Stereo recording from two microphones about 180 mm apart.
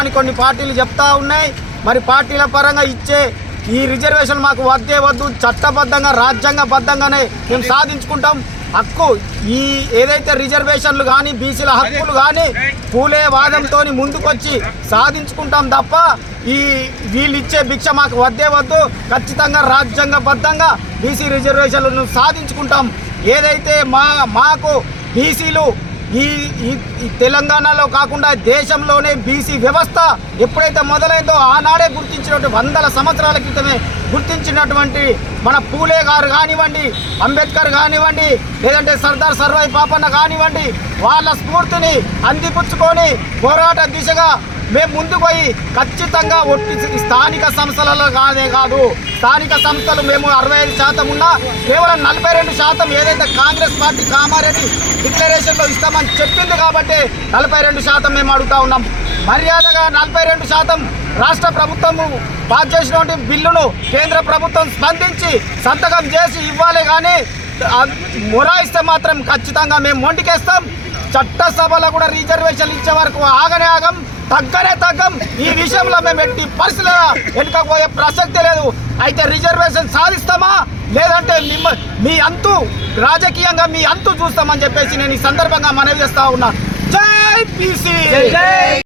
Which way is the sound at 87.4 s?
35° right (ahead or behind).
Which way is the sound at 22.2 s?
25° right (ahead or behind).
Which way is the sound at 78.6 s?
30° right (ahead or behind).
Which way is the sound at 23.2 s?
25° right (ahead or behind).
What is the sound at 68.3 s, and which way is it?
Speech, 30° right (ahead or behind).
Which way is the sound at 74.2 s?
25° right (ahead or behind).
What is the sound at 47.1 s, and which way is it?
Speech, 25° right (ahead or behind).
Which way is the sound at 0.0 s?
25° right (ahead or behind).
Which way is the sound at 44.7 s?
25° right (ahead or behind).